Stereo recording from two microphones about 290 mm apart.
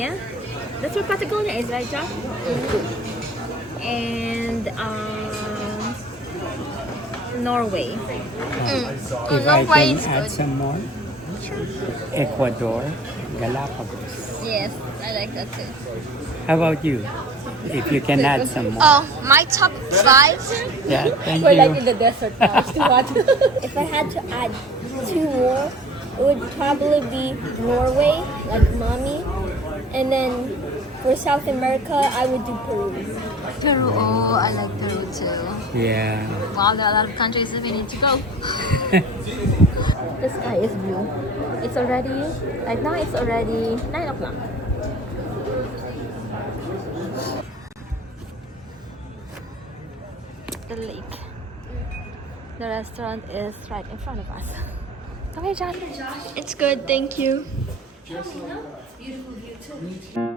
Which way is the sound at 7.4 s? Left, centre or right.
Centre.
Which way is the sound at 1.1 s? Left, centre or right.
Centre.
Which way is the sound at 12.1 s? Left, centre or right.
Centre.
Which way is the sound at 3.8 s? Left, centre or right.
Centre.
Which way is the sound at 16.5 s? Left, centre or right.
Centre.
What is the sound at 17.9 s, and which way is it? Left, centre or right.
A woman's voice, centre.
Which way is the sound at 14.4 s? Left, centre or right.
Right.